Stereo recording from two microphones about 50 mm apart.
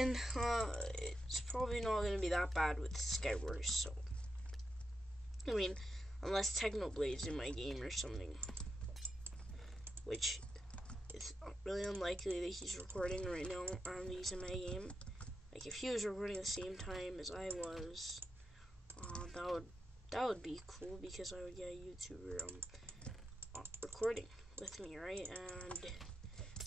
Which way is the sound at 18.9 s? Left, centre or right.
Left.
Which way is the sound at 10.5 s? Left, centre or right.
Left.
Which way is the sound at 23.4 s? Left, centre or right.
Right.